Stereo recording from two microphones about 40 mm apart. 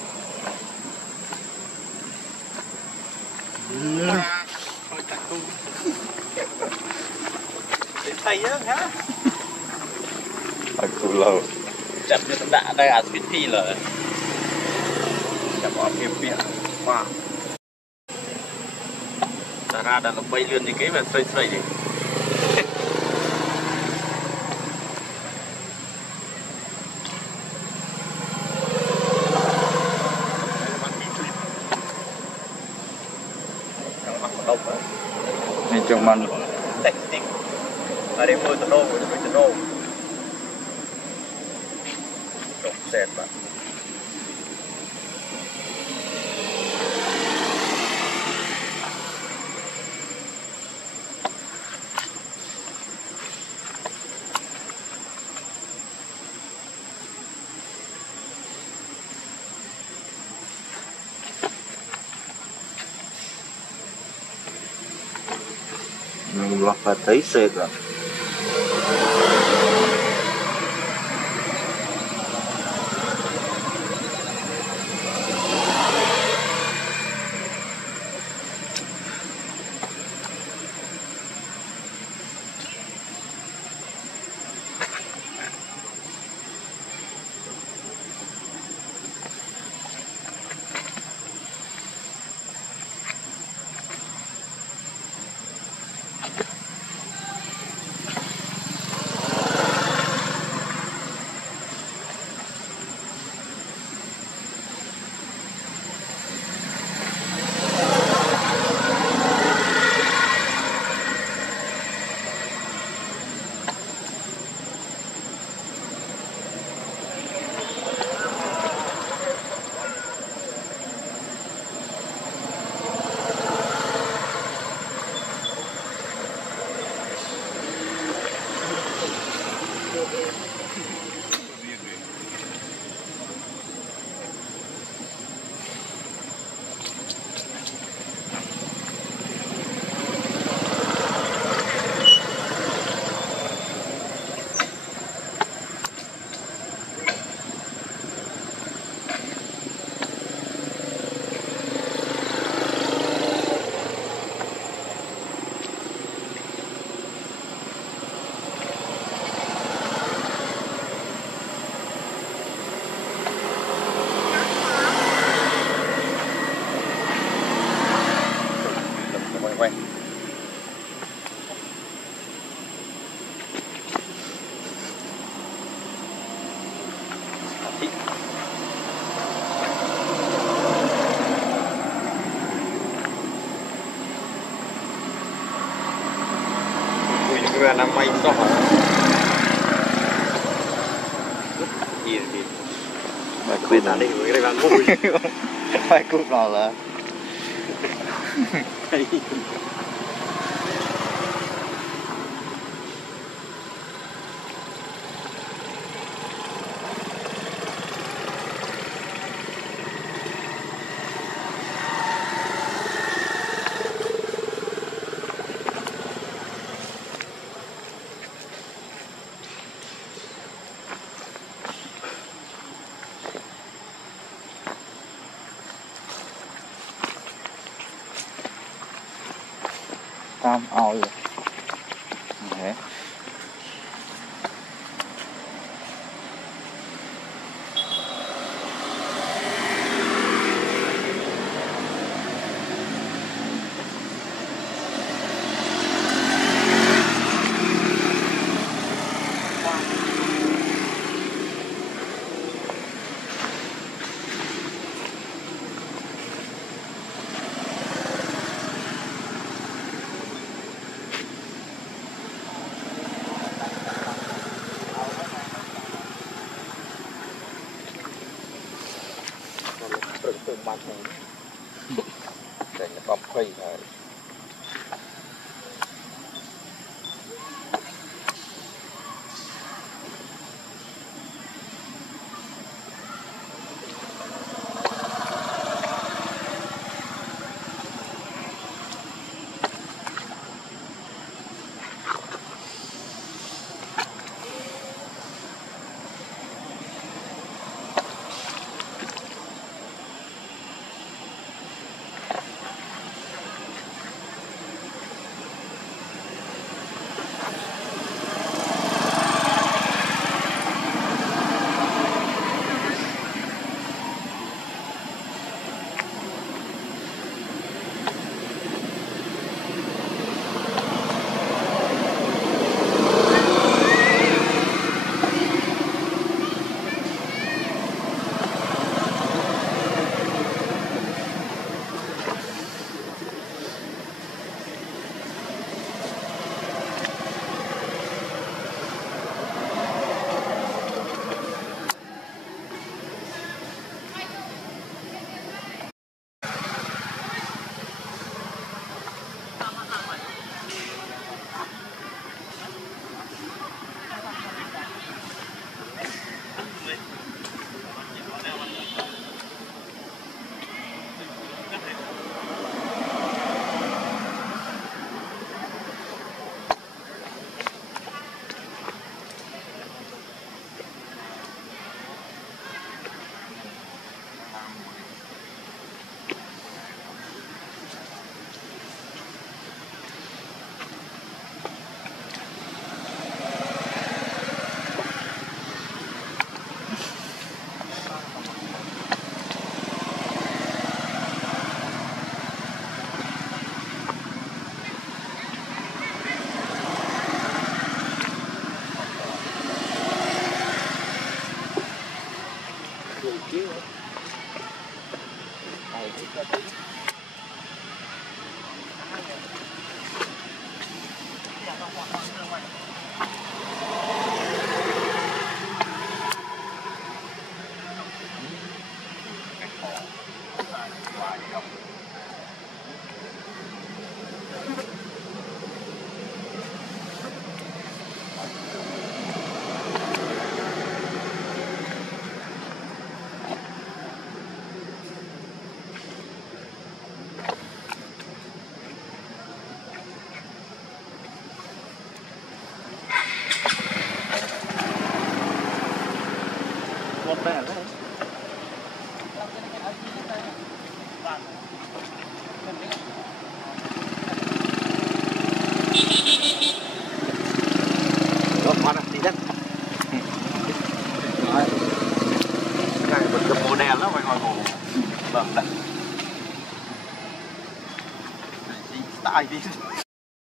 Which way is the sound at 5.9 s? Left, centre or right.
Centre.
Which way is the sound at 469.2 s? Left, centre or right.
Centre.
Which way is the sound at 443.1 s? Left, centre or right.
Centre.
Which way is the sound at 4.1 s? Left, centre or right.
Right.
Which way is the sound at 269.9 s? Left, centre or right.
Centre.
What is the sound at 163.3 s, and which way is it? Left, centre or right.
Vehicle, right.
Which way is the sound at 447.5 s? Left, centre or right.
Right.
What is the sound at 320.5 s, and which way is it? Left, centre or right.
Vehicle, centre.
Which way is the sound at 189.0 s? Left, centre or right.
Centre.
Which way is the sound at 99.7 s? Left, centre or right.
Centre.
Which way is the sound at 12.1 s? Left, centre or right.
Centre.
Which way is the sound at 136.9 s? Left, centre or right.
Right.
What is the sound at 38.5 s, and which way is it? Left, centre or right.
Speech, centre.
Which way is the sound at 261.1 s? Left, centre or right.
Left.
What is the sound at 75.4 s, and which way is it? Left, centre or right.
Vehicle, centre.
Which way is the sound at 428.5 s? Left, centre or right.
Centre.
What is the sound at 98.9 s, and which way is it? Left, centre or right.
Vehicle, right.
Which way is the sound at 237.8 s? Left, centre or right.
Right.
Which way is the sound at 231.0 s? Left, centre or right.
Centre.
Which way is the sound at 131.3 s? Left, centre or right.
Right.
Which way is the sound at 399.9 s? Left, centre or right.
Centre.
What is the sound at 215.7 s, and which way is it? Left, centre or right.
Rodents, left.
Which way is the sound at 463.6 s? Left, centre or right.
Centre.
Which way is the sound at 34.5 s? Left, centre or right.
Centre.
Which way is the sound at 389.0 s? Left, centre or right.
Centre.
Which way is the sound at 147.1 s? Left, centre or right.
Left.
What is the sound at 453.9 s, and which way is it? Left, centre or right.
Vehicle, centre.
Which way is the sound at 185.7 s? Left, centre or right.
Right.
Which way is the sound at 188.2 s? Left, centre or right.
Centre.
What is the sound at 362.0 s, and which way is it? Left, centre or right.
Vehicle, centre.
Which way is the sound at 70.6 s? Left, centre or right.
Centre.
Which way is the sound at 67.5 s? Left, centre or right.
Right.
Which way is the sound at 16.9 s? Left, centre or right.
Centre.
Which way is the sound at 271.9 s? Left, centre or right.
Centre.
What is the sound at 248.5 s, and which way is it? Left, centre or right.
Vehicle, centre.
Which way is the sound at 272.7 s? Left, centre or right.
Left.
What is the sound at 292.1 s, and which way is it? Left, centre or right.
Dog, centre.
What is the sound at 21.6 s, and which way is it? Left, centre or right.
Vehicle, right.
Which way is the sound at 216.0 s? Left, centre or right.
Centre.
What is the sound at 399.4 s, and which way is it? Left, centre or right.
Vehicle, centre.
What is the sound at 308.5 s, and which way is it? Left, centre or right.
Lawn mower, centre.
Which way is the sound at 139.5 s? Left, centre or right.
Right.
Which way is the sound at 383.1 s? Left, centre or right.
Centre.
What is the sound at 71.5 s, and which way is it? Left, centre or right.
Vehicle, centre.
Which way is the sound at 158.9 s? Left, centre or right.
Right.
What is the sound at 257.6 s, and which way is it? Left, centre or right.
Lawn mower, centre.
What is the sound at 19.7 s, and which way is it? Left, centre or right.
Speech, left.